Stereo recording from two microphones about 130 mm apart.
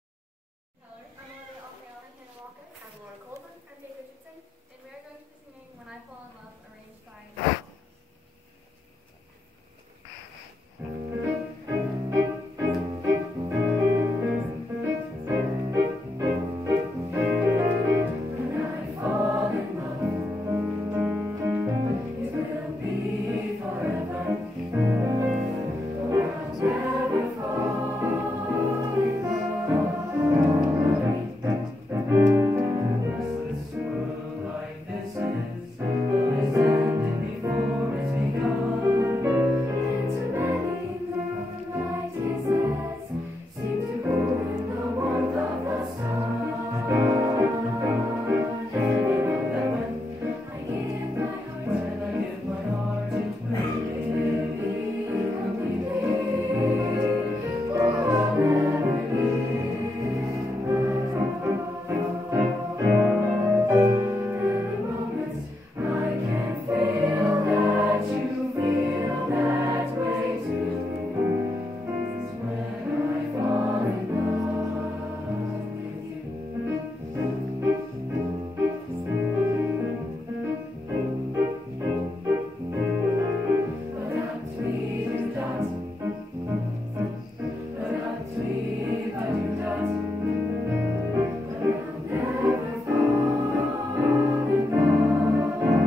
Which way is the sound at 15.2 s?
25° right (ahead or behind).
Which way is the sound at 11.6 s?
25° right (ahead or behind).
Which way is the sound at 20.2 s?
15° right (ahead or behind).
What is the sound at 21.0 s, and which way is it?
Music, 5° right (ahead or behind).